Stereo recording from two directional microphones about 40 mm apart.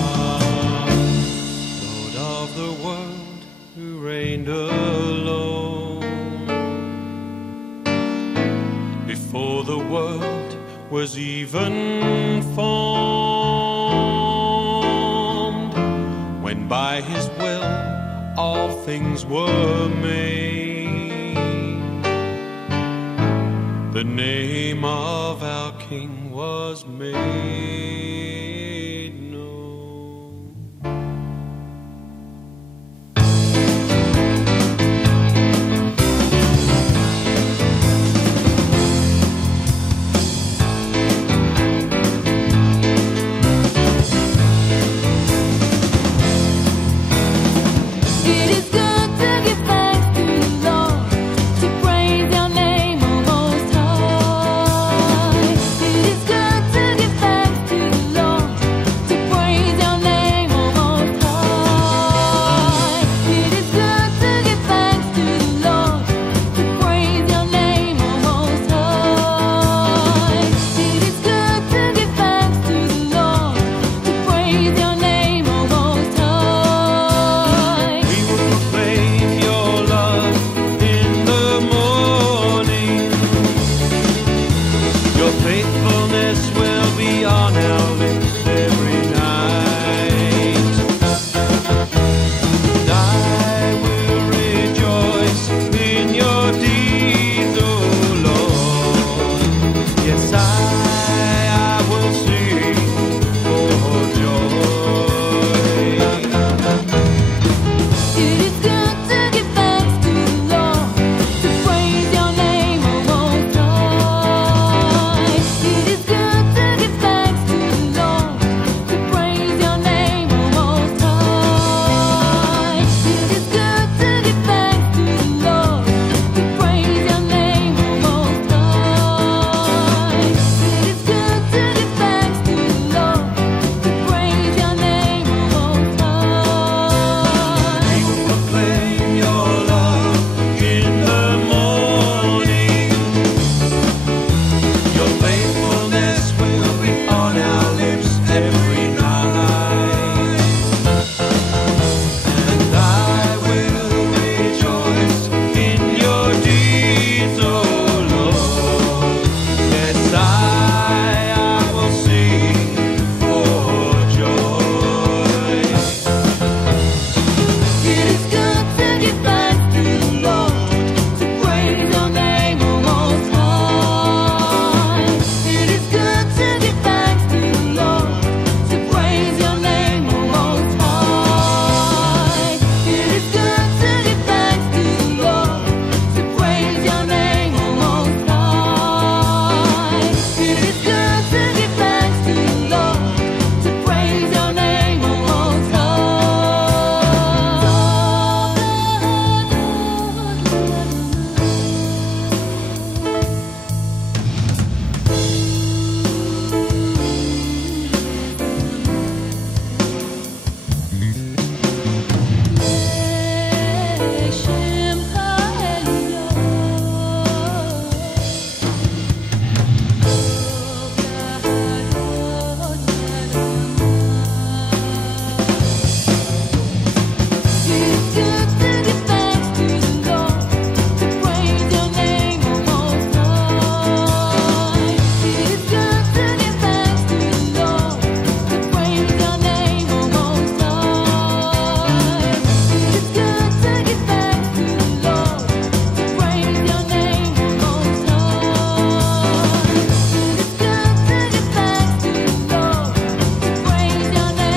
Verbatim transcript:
Lord of the world, who reigned alone before the world was even formed, when by his will all things were made, the name of our King was made known. It is good to give thanks to the Lord, to praise your name, O Most High. It is good to give thanks to the Lord, to praise your name, O Most High. It is good to give thanks to the Lord, to praise your name, O Most High. It is good to give thanks to the Lord, to praise your name, O Most High. We will proclaim your love in the morning. Your faithfulness will be on our lips every night. And I will rejoice in your deeds, O Lord. Yes, I, I will sing for joy. It is good to give thanks to the Lord, to praise your name, O Most High. It is good to give thanks to the Lord, to praise your name, O Most High. It is good to give thanks to the Lord, to praise your name, O Most High. It is good to give thanks to the Lord, to praise your name, O Most High. We will proclaim your love in the morning. Your faithfulness will be on our lips every night. And I will rejoice in your deeds, O Lord. Yes, I, I will sing for joy. It is good to give thanks to the Lord, to praise your name, O Most High. It is good to give thanks to the Lord, to praise your name, O Most High. It is good to give thanks to the Lord, to praise your name, O Most High. It is good to give thanks to the Lord, to praise your name, O Most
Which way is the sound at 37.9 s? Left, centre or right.
Centre.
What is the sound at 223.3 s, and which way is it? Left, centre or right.
Music, left.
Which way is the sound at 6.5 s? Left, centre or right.
Left.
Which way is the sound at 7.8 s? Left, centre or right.
Centre.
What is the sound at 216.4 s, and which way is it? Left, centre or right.
Music, left.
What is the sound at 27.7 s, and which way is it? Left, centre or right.
Music, centre.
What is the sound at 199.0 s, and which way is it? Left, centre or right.
Music, left.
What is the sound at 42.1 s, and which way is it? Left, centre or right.
Music, left.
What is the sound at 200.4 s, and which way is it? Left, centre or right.
Music, left.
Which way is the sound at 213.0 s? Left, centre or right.
Left.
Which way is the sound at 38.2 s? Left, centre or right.
Left.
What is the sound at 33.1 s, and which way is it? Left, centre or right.
Music, left.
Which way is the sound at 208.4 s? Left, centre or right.
Left.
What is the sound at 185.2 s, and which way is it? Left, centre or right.
Music, left.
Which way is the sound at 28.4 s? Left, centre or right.
Left.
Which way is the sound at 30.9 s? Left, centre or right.
Centre.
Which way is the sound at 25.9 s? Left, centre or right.
Left.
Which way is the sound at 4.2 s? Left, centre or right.
Left.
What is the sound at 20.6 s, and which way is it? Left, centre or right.
Music, left.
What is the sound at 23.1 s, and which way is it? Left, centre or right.
Music, left.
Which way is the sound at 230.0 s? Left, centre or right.
Left.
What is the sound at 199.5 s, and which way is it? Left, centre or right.
Music, left.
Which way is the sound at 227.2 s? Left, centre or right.
Left.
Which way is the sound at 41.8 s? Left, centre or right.
Left.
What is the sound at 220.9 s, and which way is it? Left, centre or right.
Music, left.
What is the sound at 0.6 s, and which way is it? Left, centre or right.
Music, left.